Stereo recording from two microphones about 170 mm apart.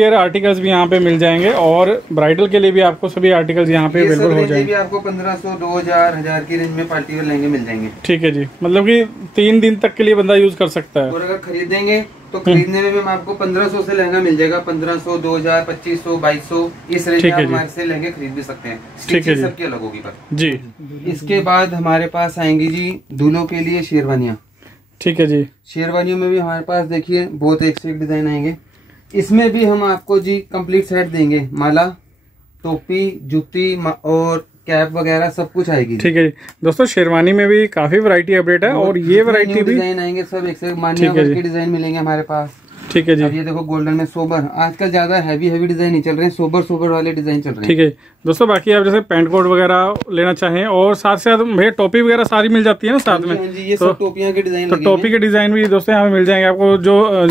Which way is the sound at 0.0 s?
5° right (ahead or behind).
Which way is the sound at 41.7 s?
20° left (ahead or behind).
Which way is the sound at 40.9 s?
5° right (ahead or behind).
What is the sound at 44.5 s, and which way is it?
Speech, 40° left (ahead or behind).